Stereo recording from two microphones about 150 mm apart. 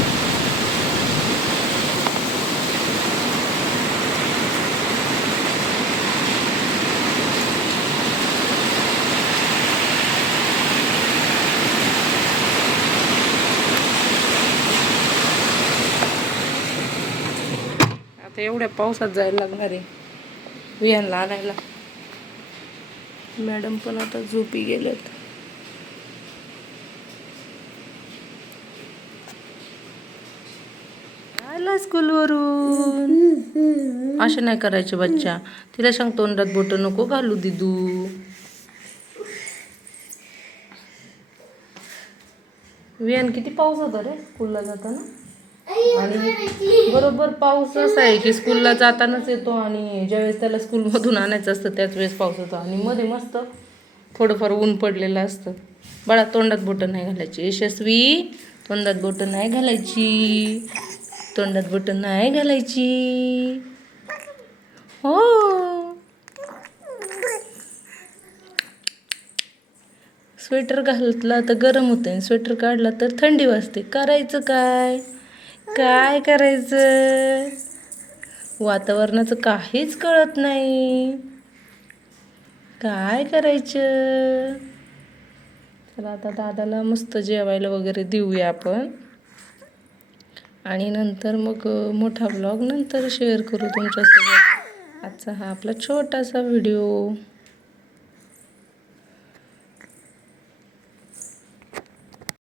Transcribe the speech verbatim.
आता एवढ्या पावसात जायला लागणार आहे विहानला आणायला. मॅडम पण आता झोपी गेलेत. आला स्कूलवरून. असे नाही करायचे बच्चा. तिला सांग तोंडात बोट नको घालू दिदू. विहान किती पाऊस होता रे स्कूलला जाताना. आणि बरोबर पाऊस असा आहे की स्कूलला जातानाच येतो आणि ज्यावेळेस त्याला स्कूलमधून आणायचं असतं त्याच वेळेस पाऊस होतो. आणि मध्ये मस्त थोडंफार ऊन पडलेलं असतं. बाळा तोंडात बोटं नाही घालायची. यशस्वी तोंडात बोटं नाही घालायची. तोंडात बोटं नाही घालायची. हो स्वेटर घातला तर गरम होतं, स्वेटर काढला तर थंडी वाजते. करायचं काय काय करायचं. वातावरणाचं काहीच कळत नाही. काय करायचं. चला आता दादाला मस्त जेवायला वगैरे देऊया आपण आणि नंतर मग मोठा ब्लॉग नंतर शेअर करू तुमच्यासोबत. आजचा हा आपला छोटासा व्हिडिओ.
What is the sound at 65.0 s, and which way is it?
A child's voice, 5° left (ahead or behind).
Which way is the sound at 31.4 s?
5° left (ahead or behind).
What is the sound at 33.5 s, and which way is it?
Speech, 20° left (ahead or behind).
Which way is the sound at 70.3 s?
Centre (ahead or behind).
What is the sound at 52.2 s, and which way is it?
Speech, 10° right (ahead or behind).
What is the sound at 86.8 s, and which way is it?
Speech, 10° right (ahead or behind).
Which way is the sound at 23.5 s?
20° left (ahead or behind).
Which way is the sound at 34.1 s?
Centre (ahead or behind).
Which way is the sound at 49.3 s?
35° right (ahead or behind).